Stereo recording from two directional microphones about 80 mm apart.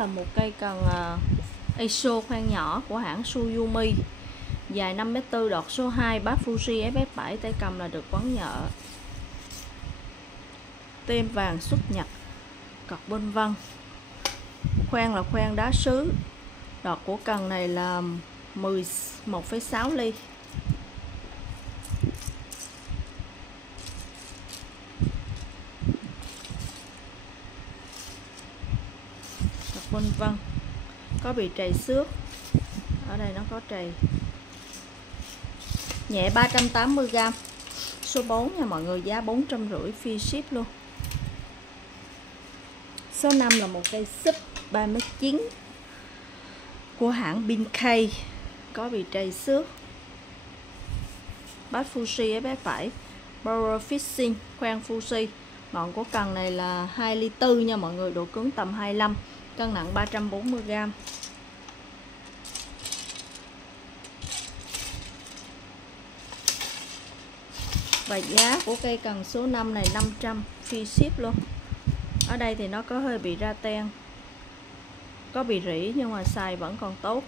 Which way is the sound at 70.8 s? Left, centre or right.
Centre.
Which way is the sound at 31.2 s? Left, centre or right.
Left.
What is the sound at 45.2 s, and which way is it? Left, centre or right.
Speech, centre.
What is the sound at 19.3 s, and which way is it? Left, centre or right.
Speech, centre.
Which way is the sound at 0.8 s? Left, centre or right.
Centre.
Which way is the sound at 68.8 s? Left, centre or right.
Left.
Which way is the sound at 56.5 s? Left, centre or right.
Left.